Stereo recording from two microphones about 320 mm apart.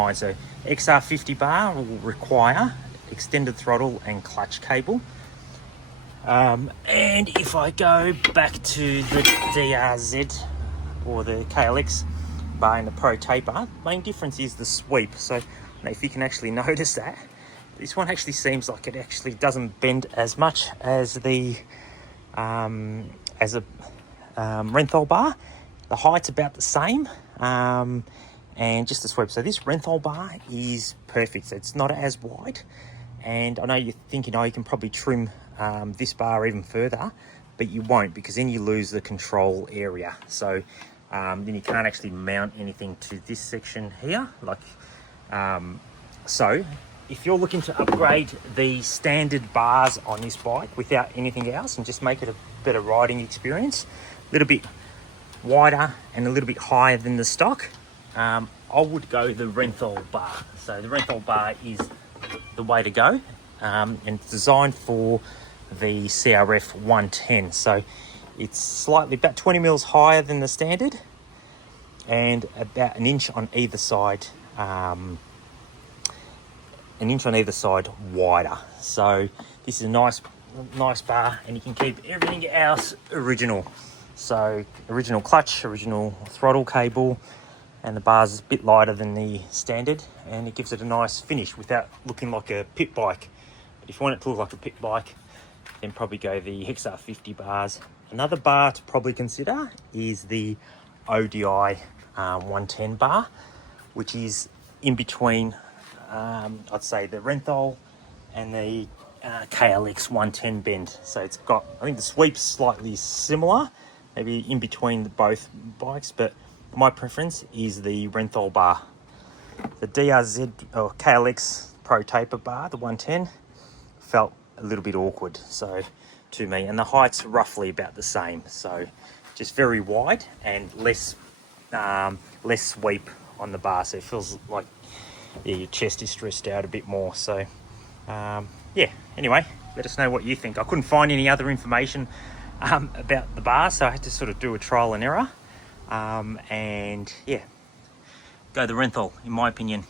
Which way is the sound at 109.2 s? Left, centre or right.
Centre.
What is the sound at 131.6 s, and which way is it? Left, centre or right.
Speech, centre.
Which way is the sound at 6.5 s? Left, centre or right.
Right.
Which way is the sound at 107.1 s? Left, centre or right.
Centre.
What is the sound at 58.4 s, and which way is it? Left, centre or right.
Speech, right.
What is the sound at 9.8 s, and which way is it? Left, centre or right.
Speech, centre.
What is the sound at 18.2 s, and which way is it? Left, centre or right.
Speech, right.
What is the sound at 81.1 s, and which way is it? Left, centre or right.
Speech, right.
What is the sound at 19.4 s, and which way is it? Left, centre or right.
Speech, centre.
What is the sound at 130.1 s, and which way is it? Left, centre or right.
Speech, right.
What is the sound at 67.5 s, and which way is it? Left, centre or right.
Speech, centre.